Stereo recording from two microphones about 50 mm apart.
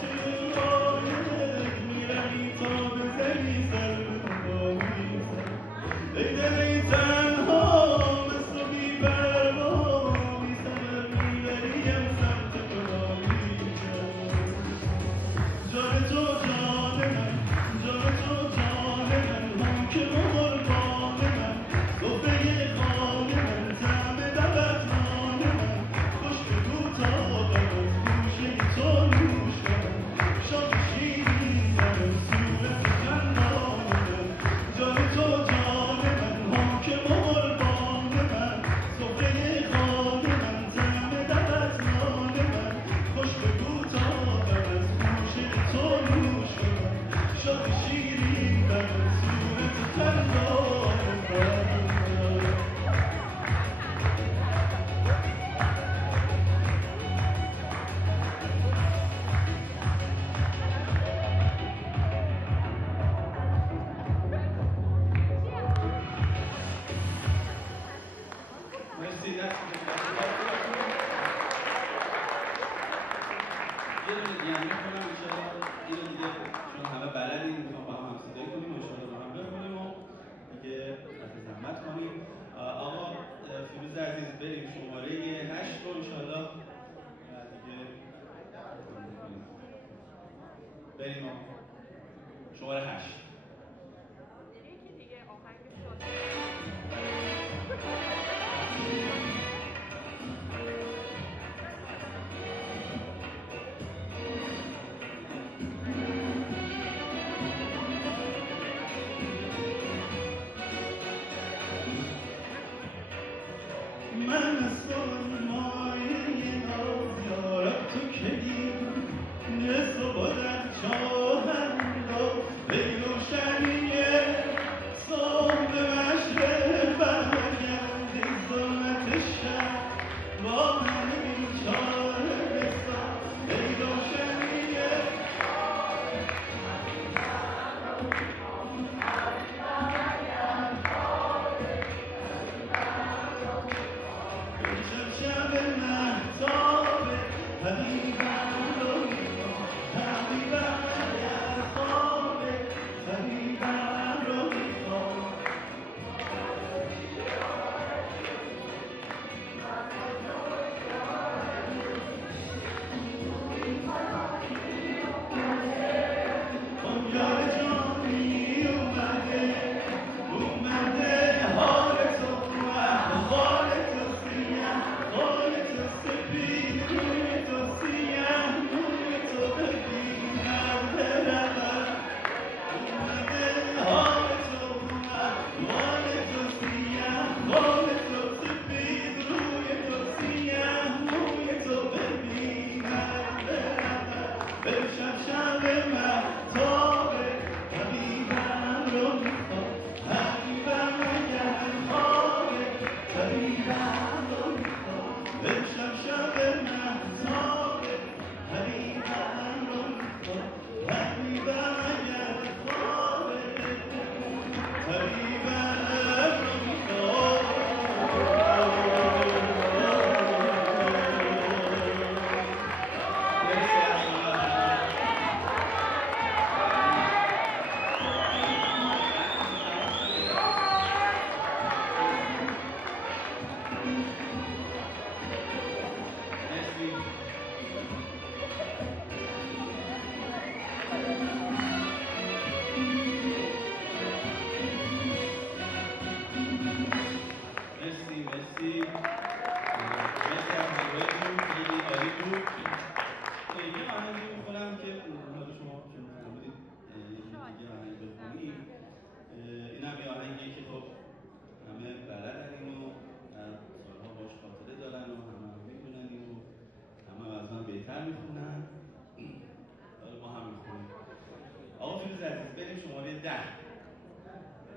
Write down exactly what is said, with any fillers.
شماره هشت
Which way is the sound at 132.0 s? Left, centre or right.
Right.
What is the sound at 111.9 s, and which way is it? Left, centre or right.
Music, left.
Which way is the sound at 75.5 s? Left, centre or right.
Left.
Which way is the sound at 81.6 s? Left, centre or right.
Right.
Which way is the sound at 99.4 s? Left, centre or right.
Left.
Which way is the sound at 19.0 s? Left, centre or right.
Left.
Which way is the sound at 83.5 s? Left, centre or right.
Right.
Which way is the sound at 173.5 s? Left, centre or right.
Left.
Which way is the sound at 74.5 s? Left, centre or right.
Left.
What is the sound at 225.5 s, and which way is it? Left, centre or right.
Crowd, left.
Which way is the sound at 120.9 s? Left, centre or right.
Left.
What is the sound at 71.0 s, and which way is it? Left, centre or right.
Applause, left.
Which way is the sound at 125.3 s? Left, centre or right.
Left.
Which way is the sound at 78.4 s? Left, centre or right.
Right.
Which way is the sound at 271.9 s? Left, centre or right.
Left.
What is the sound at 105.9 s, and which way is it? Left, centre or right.
Music, right.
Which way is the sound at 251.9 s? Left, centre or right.
Left.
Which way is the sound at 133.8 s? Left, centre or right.
Left.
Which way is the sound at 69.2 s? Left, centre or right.
Right.